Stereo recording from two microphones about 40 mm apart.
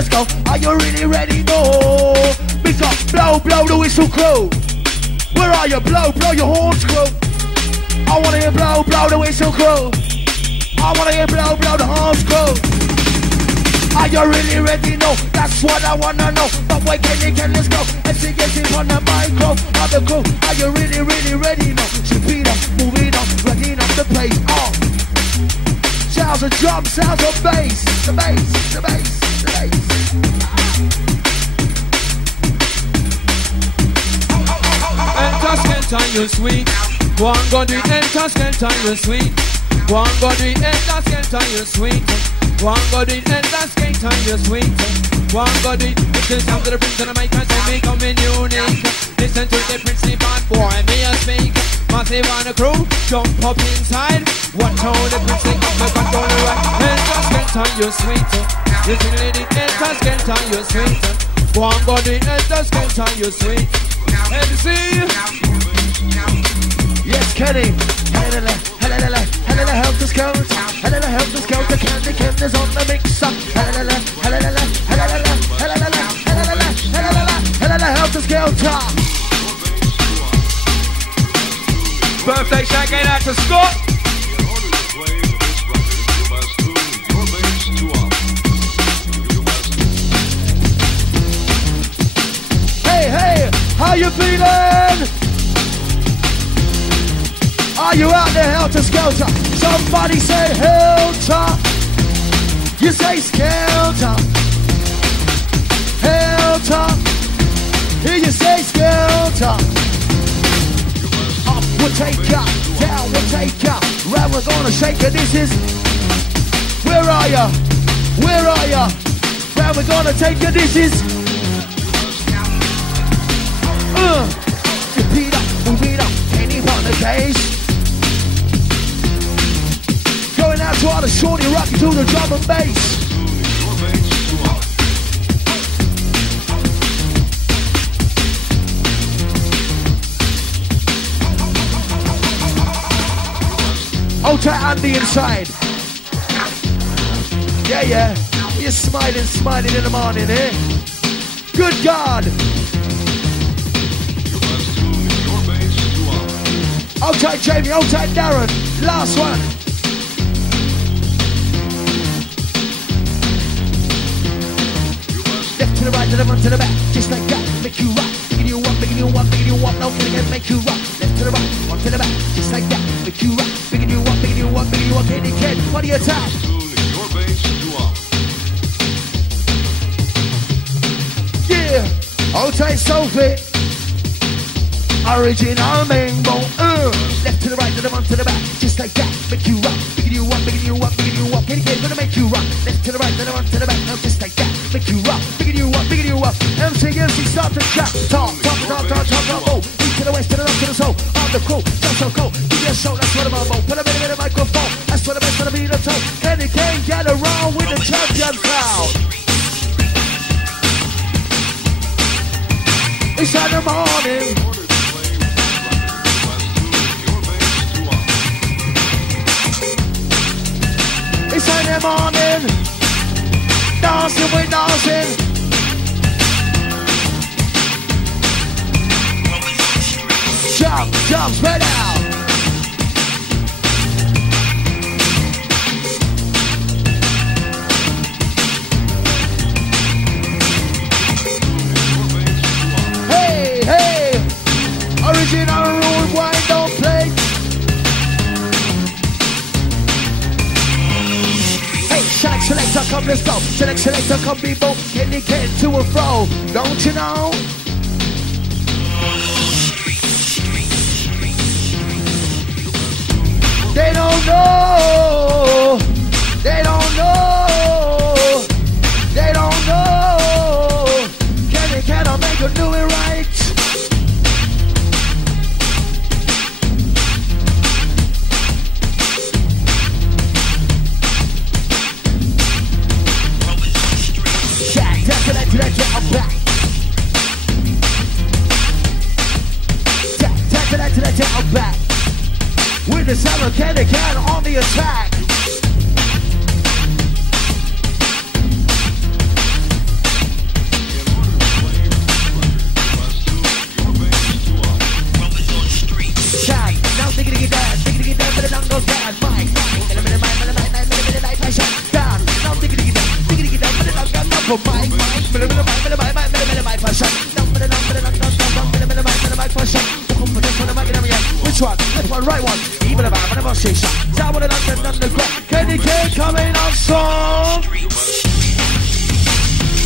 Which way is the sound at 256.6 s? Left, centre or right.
Centre.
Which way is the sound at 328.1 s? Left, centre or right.
Centre.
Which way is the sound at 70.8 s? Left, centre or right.
Centre.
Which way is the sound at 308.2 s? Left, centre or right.
Left.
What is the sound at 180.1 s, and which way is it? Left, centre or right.
Music, left.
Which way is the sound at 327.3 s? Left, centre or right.
Left.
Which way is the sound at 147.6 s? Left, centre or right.
Left.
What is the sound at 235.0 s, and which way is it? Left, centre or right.
Music, centre.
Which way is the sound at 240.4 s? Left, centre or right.
Centre.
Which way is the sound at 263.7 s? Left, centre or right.
Centre.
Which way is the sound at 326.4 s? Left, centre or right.
Left.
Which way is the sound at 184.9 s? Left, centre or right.
Left.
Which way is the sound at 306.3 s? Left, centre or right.
Centre.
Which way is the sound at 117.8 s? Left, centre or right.
Centre.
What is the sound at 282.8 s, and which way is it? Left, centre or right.
Music, left.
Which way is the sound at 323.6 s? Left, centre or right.
Centre.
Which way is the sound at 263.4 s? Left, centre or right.
Left.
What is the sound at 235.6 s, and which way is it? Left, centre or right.
Music, centre.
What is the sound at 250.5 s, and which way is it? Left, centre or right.
Music, centre.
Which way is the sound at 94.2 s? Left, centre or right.
Centre.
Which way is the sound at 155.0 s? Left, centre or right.
Left.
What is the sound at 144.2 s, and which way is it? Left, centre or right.
Speech, left.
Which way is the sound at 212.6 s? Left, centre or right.
Centre.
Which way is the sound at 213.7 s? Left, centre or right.
Centre.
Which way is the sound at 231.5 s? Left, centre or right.
Centre.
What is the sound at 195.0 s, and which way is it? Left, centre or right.
Music, left.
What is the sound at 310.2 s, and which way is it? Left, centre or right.
Music, centre.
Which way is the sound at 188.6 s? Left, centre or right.
Left.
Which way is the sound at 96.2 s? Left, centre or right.
Centre.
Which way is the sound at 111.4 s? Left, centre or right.
Centre.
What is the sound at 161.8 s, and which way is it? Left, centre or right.
Music, left.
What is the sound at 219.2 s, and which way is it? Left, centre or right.
Music, centre.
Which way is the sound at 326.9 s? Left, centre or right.
Centre.